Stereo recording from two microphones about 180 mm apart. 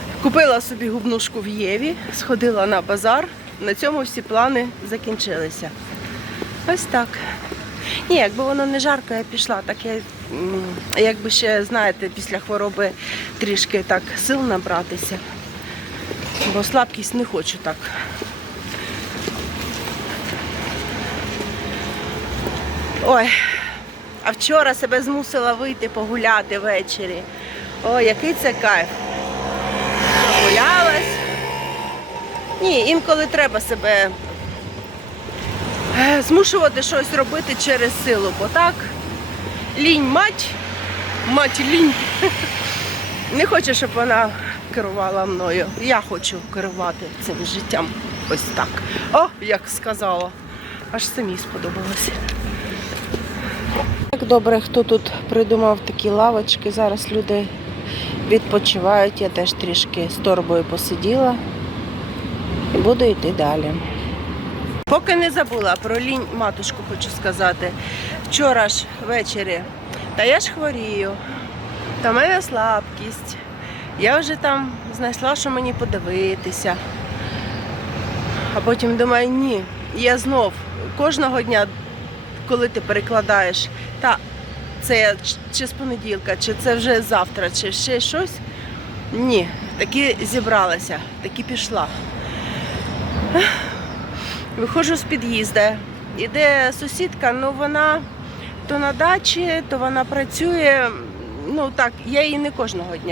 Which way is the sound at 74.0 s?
5° right (ahead or behind).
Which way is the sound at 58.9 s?
15° left (ahead or behind).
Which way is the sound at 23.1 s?
Centre (ahead or behind).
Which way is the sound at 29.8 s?
15° left (ahead or behind).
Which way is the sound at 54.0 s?
25° left (ahead or behind).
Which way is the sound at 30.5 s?
Centre (ahead or behind).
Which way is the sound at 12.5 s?
15° right (ahead or behind).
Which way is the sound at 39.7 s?
Centre (ahead or behind).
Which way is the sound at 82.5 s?
Centre (ahead or behind).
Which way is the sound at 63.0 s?
15° left (ahead or behind).